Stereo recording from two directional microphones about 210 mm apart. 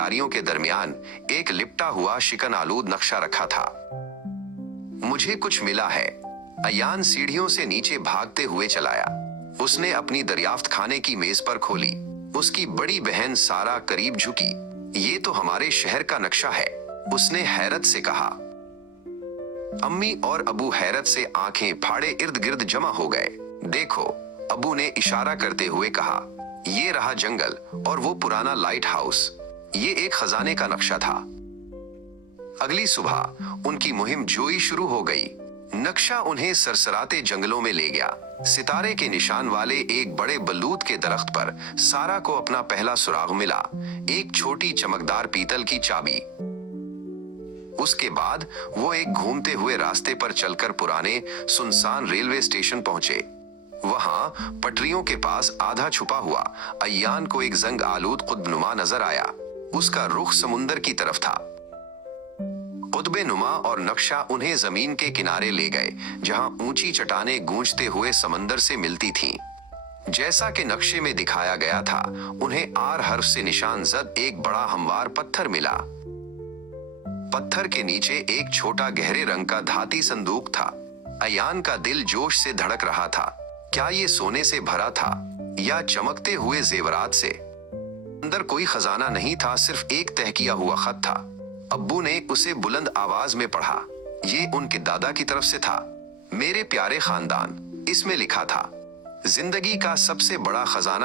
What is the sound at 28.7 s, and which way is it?
Speech, 5° right (ahead or behind).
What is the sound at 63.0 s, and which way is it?
Speech, 5° right (ahead or behind).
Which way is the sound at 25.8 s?
5° right (ahead or behind).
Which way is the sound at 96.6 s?
5° right (ahead or behind).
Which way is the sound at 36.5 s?
5° right (ahead or behind).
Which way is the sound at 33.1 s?
5° right (ahead or behind).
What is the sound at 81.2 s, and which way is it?
Speech, 5° right (ahead or behind).